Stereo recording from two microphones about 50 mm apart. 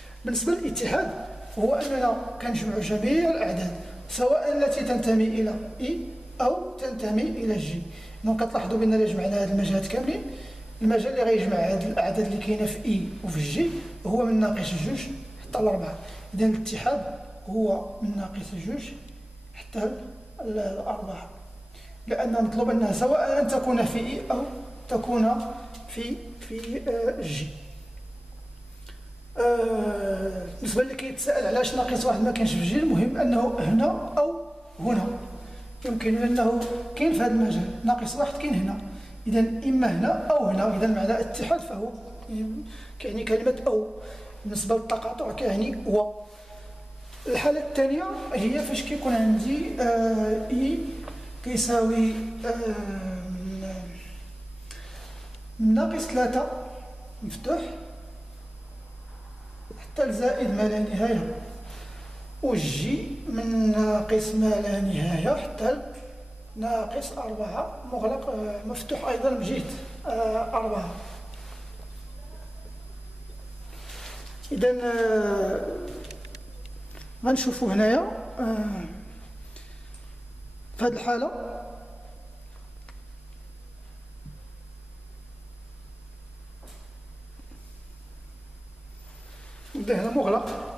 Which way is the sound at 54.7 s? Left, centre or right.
Centre.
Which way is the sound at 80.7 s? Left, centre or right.
Left.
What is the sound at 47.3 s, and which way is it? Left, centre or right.
A woman's voice, centre.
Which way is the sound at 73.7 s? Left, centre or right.
Centre.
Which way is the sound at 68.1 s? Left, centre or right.
Centre.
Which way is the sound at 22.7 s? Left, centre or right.
Centre.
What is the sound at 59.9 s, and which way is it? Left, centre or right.
A man's voice, centre.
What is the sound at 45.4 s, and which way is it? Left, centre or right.
A woman's voice, centre.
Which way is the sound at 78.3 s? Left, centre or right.
Left.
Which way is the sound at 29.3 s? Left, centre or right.
Centre.